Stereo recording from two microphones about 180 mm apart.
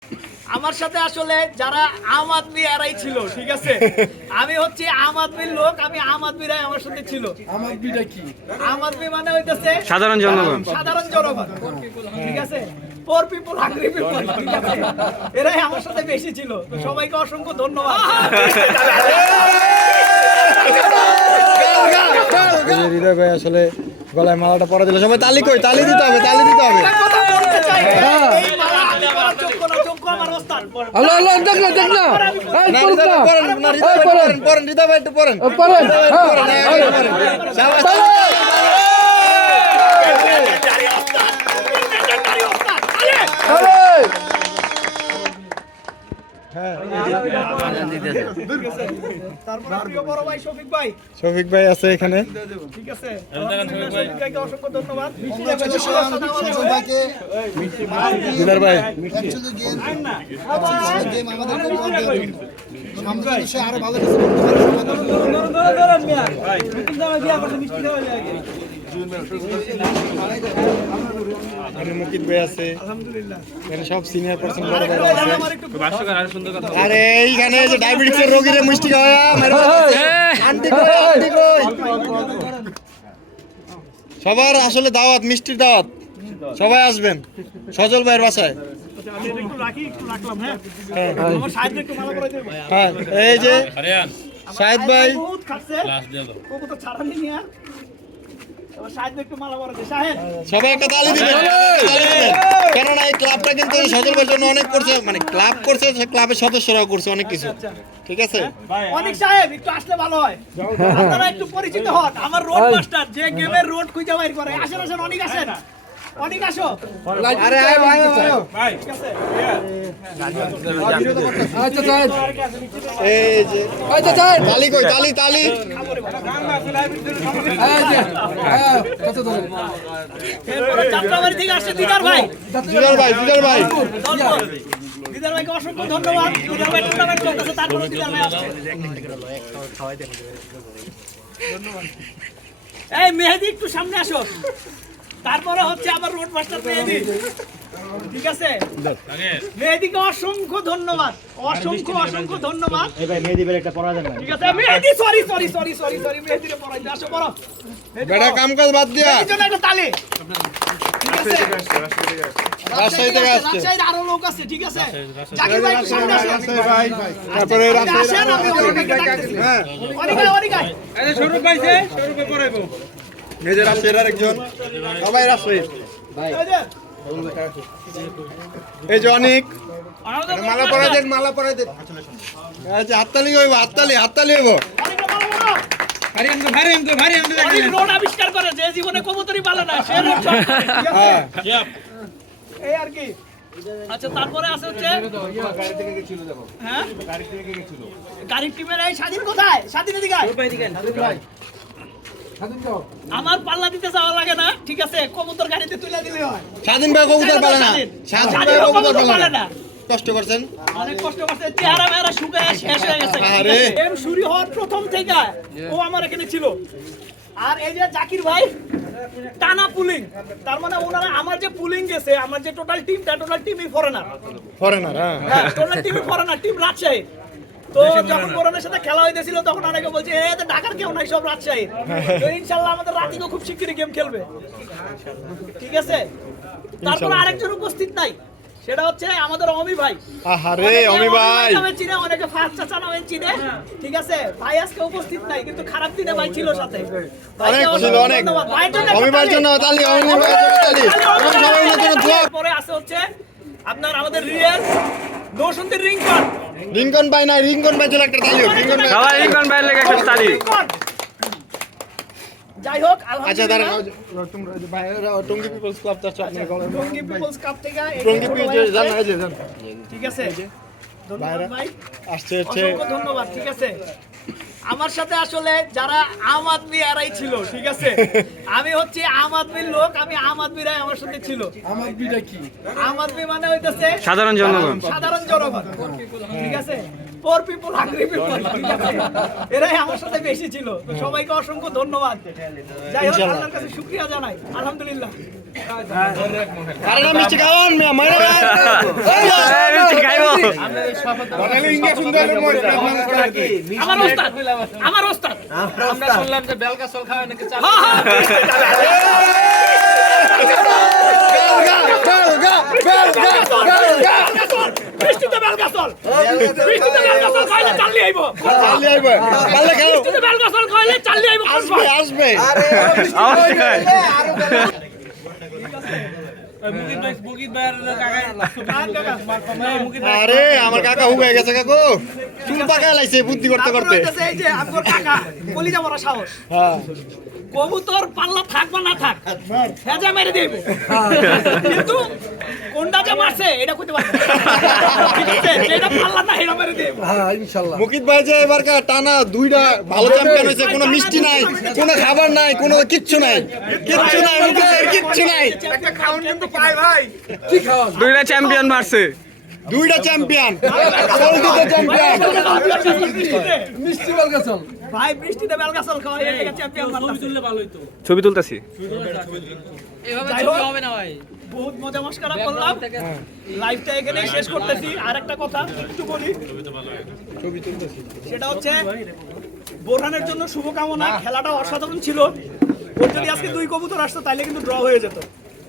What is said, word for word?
আমার সাথে আসলে যারা আম আদমি এরাই ছিল, ঠিক আছে? আমি হচ্ছে আম আদমির লোক, আমি আম আদমিরাই আমার সাথে ছিল। আম আদমিটা কি? আম আদমি মানে হইতাছে সাধারণ জনগণ, সাধারণ জনগণ, ঠিক আছে? পোর পিপল, হাংরি পিপল, ঠিক আছে? এরাই আমার সাথে বেশি ছিল। তো সবাইকে অসংখ্য ধন্যবাদ। হৃদয় ভাই আসলে গলায় মালাটা পরা দিল, সবাই তালি কই, তালি দিতে হবে, তালি দিতে হবে। আল্লাহ আল্লাহ দেখ না দেখ না এই পড়েন পড়েন পড়েন পড়েন হৃদয় ভাই একটু পড়েন পড়েন শাবাশ হ্যাঁ তারপর প্রিয় বড় ভাই শফিক ভাই, শফিক ভাই আছে এখানে, ঠিক আছে? শফিক ভাইকে অসংখ্য ধন্যবাদ। ভাইকে দিদার ভাই অ্যাকচুয়ালি গেম গেম আমাদের খুব আমরা সে আরো ভালো কিছু ধরুন মিয়া ভাই মিটিং দাও দিয়া করতে মিষ্টি দেওয়া যায় আরে মুকিত ভাই আছে আলহামদুলিল্লাহ, এখানে সব সিনিয়র পারসন বড় বড় আছে। ভাস্কর আর সুন্দর কথা, আরে এইখানে যে ডায়াবেটিসের রোগীরে মিষ্টি খাওয়া মারো আন্টি কই আন্টি কই সবার আসলে দাওয়াত, মিষ্টির দাওয়াত, সবাই আসবেন সজল ভাইয়ের বাসায়। আমি একটু রাখি, একটু রাখলাম। হ্যাঁ আমার সাহেব একটু মালা করে দেব। হ্যাঁ এই যে সাহেব ভাই বহুত খাচ্ছে, ক্লাস দিয়ে দাও ও তো ছাড়ানি নিয়া সবাই একটা তালি দিবেন, কেননা এই ক্লাবটা কিন্তু সজল ভাইয়ের জন্য অনেক করছে, মানে ক্লাব করছে, ক্লাবের সদস্যরাও করছে অনেক কিছু, ঠিক আছে? অনেক সাহেব একটু আসলে ভালো হয়, আপনারা একটু পরিচিত হন। আমার রোড মাস্টার যে গেমের রোড খুঁজে বাইর করে, আসেন আসেন অনেক আসেন, অনেক আসো। আরে আয় ভাই ভাই ঠিক আছে আচ্ছা সাহেব এই যে আচ্ছা সাহেব তালি কই তালি তালি এই যে হ্যাঁ কত ধরে এরপর যাত্রাবাড়ি থেকে আসছে দিদার ভাই, দিদার ভাই দিদার ভাই দিদার ভাইকে অসংখ্য ধন্যবাদ। দিদার ভাই টুর্নামেন্ট করতেছে, তারপর দিদার ভাই আসছে। ধন্যবাদ। এই মেহেদি একটু সামনে আসো। তারপরে হচ্ছে আমার রোড মাস্টার মেহেদি, ঠিক আছে? মেহেদিকে অসংখ্য ধন্যবাদ, অসংখ্য অসংখ্য ধন্যবাদ। এই ভাই মেহেদি বের একটা পড়া দেন, ঠিক আছে? মেহেদি sorry sorry sorry sorry sorry মেহেদিরে পড়াই দাও, আসো বড় বেটা কাম কাজ বাদ দিয়া এই জন্য একটা তালি, ঠিক আছে? রাজশাহী থেকে আসছে, রাজশাহীর আরো লোক আছে, ঠিক আছে? জাকির ভাই সামনে আসেন ভাই ভাই, তারপরে রাজশাহী আমি অনেককে ডাকতেছি। হ্যাঁ অনেক অনেক এই যে সৌরভ ভাই যে সৌরভ ভাই পড়াইবো মেজর রাজশাহীর আরেকজন সবাই রাজশাহী ভাই, এই যে অনেক মালা পরাই দেন, মালা পরাই দেন। আচ্ছা হাততালি হইব, হাততালি হাততালি হইব। ভারিয়ান ভারিয়ান ভারিয়ান অনেক রোড আবিষ্কার করে, যে জীবনে কবুতরই পালে না সে রোড শট করে, ঠিক আছে? এই আর কি। আচ্ছা তারপরে আছে হচ্ছে গাড়ি থেকে গেছিল, দেখো হ্যাঁ গাড়ি থেকে গেছিল, গাড়ি টিমের এই স্বাধীন কোথায়? স্বাধীন এদিকে আয় ভাই, স্বাধীন ভাই আমার পাল্লা দিতে যাওয়া লাগে না, ঠিক আছে, কবুতর গাড়িতে তুলে দিলে হয়। স্বাধীন ভাই কবুতর পালে না, স্বাধীন ভাই কবুতর পালে না, কষ্ট করছেন, অনেক কষ্ট করছে, চেহারা মেহারা শুকায় শেষ হয়ে গেছে। আরে এম শুরু হওয়ার প্রথম থেকে ও আমার এখানে ছিল। আর এই যে জাকির ভাই টানা পুলিং, তার মানে ওনারা আমার যে পুলিং গেছে, আমার যে টোটাল টিমটা, টোটাল টিমই ফরেনার ফরেনার হ্যাঁ টোটাল টিমই ফরেনার, টিম রাজশাহী। তো যখন করোনার সাথে খেলা হইতেছিল তখন অনেকে বলছে এ তো ঢাকার কেউ নাই, সব রাজশাহী। তো ইনশাআল্লাহ আমাদের রাতিও খুব শিগগিরই গেম খেলবে, ঠিক আছে। তারপর আরেকজন উপস্থিত নাই, সেটা হচ্ছে আমাদের অমি ভাই। আহারে অমি ভাই নামে চিনে, অনেকে ফার্স্ট চাচা নামে চিনে, ঠিক আছে। ভাই আজকে উপস্থিত নাই, কিন্তু খারাপ দিনে ভাই ছিল সাথে, অনেক ছিল, অনেক অমি ভাইয়ের জন্য তালি, অমি ভাইয়ের জন্য তালি, সবার জন্য দোয়া। পরে আছে হচ্ছে আপনার আমাদের রিয়েল দর্শনদের রিংকন, রিংকন ভাই না, রিংকন ভাই জন্য একটা তালি, রিংকন ভাই, সবাই রিংকন ভাইয়ের লাগি একটা তালি। যাই হোক আলহামদুলিল্লাহ। আচ্ছা তোমরা ভাইরা টঙ্গী পিপলস ক্লাব তো আছে আপনাদের গলায়, টঙ্গী পিপলস ক্লাব থেকে টঙ্গী পিপলস জান আছে জান, ঠিক আছে, ধন্যবাদ ভাই আসছে হচ্ছে, অসংখ্য ধন্যবাদ, ঠিক আছে। আমার সাথে আসলে যারা আম আদমি এরাই ছিল, ঠিক আছে। আমি হচ্ছে আম আদমির লোক, আমি আম আদমিরাই আমার সাথে ছিল। আম আদমিটা কি? আম আদমি মানে হইতাছে সাধারণ জনগণ, সাধারণ জনগণ, ঠিক আছে, পোর পিপল, হাংরি পিপল, ঠিক আছে, এরাই আমার সাথে বেশি ছিল। তো সবাইকে অসংখ্য ধন্যবাদ, যাই হোক আল্লাহর কাছে শুকরিয়া জানাই, আলহামদুলিল্লাহ। কারণ মিষ্টি খাওয়ান মিয়া মাইরা এই মিষ্টি খাইবো, আমরা বনালে ইনজেকশন দেব মরে কি আমার ওস্তাদ, আমার ওস্তাদ, আমরা শুনলাম যে বেলকা সল খাওয়া নাকি চালু। বেলকা বেলকা বেলকা মিষ্টিতে বেলকা সল, মিষ্টিতে বেলকা সল খাইলে চাললি আইবো, চাললি আইবো, কালে খাও, মিষ্টিতে বেলকা সল খাইলে চাললি আইবো, আসবে আসবে। আরে আরে আমার কাকা হুক হয়ে গেছে, কাকু চুল পাকায় লাইছে বুদ্ধি করতে করতে। এই যে আমার কাকা কলিজা বড় সাহস, হ্যাঁ কবুতর পাল্লা থাক বা না থাক হেজা মেরে দেব, কিন্তু কোনটা যে মারছে এটা কইতে পারবে না, ঠিক আছে, এটা পাল্লা না হেজা মেরে দেব, হ্যাঁ ইনশাআল্লাহ। মুকিত ভাই যে এবারকার টানা দুইটা ভালো চ্যাম্পিয়ন হইছে, কোনো মিষ্টি নাই, কোনো খাবার নাই, কোনো কিচ্ছু নাই, কিচ্ছু নাই, মুকিত ভাই কিচ্ছু নাই, একটা খাওন কিন্তু পাই ভাই, কি খাওন, দুইটা চ্যাম্পিয়ন মারছে, দুইটা চ্যাম্পিয়ন, গোল্ডিতে চ্যাম্পিয়ন, মিষ্টি বেলগাছল ভাই, বৃষ্টিতে বেলগাছল খাওয়া এটাকে চ্যাম্পিয়ন মারতাছে, ছবি তুললে ভালো হইতো, ছবি তুলতাছি, এভাবে ছবি হবে না ভাই, বহুত মজা মস্করা করলাম, লাইভটা এখানেই শেষ করতেছি। আর একটা কথা একটু বলি, ছবি তো ভালো হয়, ছবি তুলতেছি, সেটা হচ্ছে বোরহানের জন্য শুভকামনা, খেলাটা অসাধারণ ছিল, ওর যদি আজকে দুই কবুতর আসতো তাহলে কিন্তু ড্র হয়ে যেত,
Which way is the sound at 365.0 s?
15° left (ahead or behind).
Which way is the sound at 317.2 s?
10° left (ahead or behind).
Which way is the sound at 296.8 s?
45° left (ahead or behind).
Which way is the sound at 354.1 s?
40° left (ahead or behind).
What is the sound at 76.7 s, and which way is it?
A man's voice, 50° left (ahead or behind).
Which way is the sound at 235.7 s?
20° left (ahead or behind).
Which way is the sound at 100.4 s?
55° left (ahead or behind).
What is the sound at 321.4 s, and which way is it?
Speech, 45° left (ahead or behind).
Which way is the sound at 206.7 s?
65° left (ahead or behind).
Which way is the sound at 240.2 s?
50° left (ahead or behind).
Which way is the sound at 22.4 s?
65° left (ahead or behind).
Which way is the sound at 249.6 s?
50° left (ahead or behind).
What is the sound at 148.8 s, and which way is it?
Speech, 70° left (ahead or behind).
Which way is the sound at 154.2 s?
5° left (ahead or behind).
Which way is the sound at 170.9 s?
65° left (ahead or behind).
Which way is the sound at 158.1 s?
65° left (ahead or behind).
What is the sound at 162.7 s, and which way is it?
Speech, 60° left (ahead or behind).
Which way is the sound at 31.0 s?
25° right (ahead or behind).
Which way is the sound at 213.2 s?
65° left (ahead or behind).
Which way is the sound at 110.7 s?
45° right (ahead or behind).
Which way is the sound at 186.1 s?
70° left (ahead or behind).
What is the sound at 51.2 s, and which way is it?
Speech, 70° left (ahead or behind).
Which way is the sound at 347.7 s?
35° left (ahead or behind).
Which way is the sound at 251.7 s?
55° left (ahead or behind).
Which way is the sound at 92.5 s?
60° left (ahead or behind).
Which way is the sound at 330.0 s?
55° left (ahead or behind).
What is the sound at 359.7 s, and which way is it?
A man's voice, 50° left (ahead or behind).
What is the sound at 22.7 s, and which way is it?
A man's voice, 70° left (ahead or behind).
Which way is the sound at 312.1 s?
70° left (ahead or behind).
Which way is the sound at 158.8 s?
65° left (ahead or behind).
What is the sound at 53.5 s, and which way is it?
Speech, 75° left (ahead or behind).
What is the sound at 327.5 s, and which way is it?
A man's voice, 90° left.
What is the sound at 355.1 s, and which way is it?
A man's voice, 55° left (ahead or behind).